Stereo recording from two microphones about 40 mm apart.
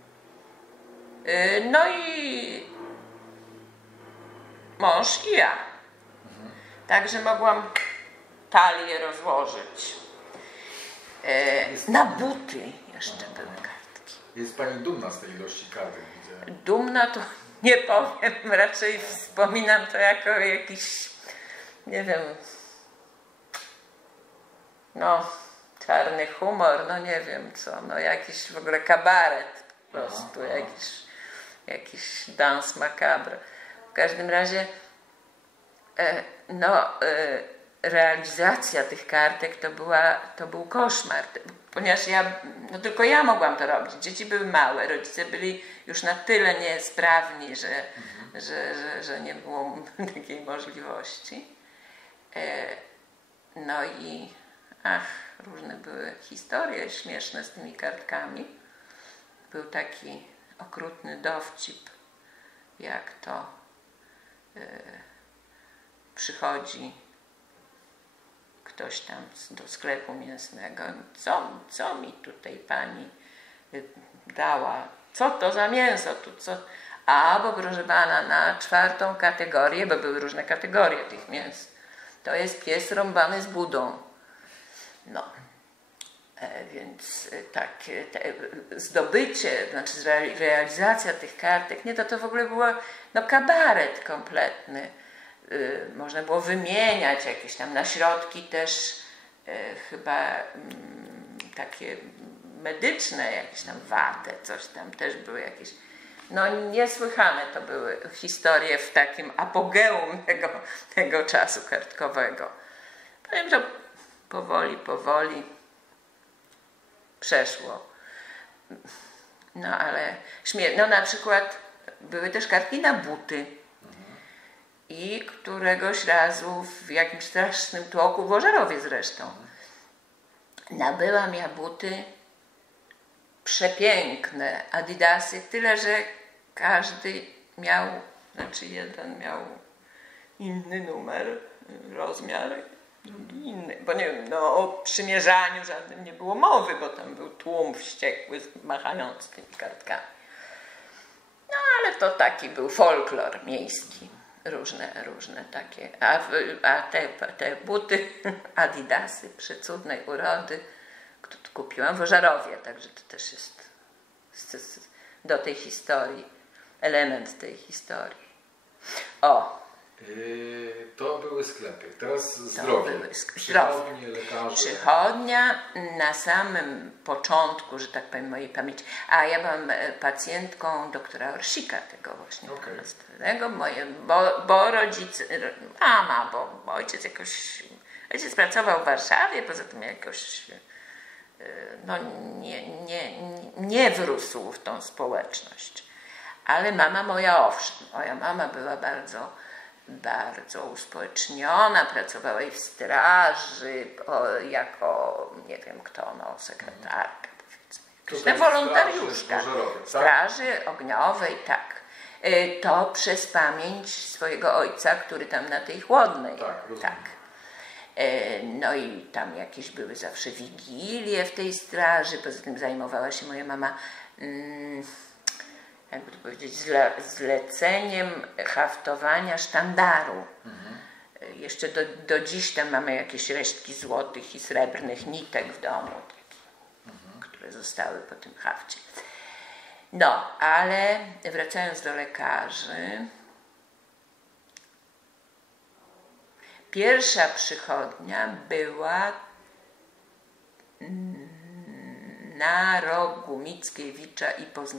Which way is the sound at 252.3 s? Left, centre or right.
Centre.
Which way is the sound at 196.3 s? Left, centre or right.
Centre.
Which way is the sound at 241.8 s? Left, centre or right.
Centre.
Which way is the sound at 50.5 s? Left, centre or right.
Centre.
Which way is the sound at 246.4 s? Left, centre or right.
Centre.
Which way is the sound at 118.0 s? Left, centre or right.
Centre.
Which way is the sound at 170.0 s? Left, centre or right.
Right.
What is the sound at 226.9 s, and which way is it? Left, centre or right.
Speech, left.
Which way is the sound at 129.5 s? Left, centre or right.
Centre.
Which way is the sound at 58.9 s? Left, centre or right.
Centre.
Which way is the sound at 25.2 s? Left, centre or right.
Left.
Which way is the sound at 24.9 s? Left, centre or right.
Centre.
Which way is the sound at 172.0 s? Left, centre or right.
Right.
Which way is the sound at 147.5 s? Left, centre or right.
Left.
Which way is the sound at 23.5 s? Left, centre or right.
Left.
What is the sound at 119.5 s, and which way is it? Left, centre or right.
A woman's voice, centre.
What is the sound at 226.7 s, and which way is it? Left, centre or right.
Speech, centre.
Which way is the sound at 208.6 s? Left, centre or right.
Centre.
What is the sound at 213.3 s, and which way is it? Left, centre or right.
Speech, centre.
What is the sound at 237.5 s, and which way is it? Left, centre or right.
Speech, left.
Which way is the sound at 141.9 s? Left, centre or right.
Left.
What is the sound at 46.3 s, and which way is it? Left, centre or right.
A woman's voice, centre.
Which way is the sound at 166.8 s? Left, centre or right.
Centre.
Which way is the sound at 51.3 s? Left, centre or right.
Centre.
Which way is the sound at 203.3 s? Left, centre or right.
Left.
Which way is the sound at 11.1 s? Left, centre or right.
Centre.